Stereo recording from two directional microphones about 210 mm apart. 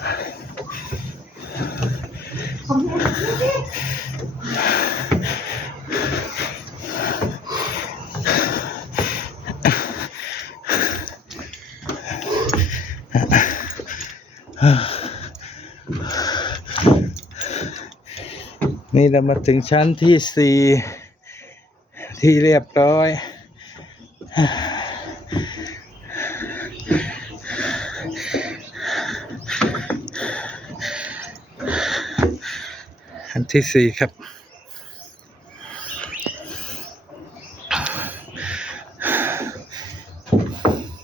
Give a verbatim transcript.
นี่เรามาถึงชั้นที่สี่ที่เรียบร้อยชั้นที่สี่ครับ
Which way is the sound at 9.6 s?
45° left (ahead or behind).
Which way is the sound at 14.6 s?
25° left (ahead or behind).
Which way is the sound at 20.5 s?
15° left (ahead or behind).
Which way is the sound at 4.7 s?
45° left (ahead or behind).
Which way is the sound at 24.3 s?
20° left (ahead or behind).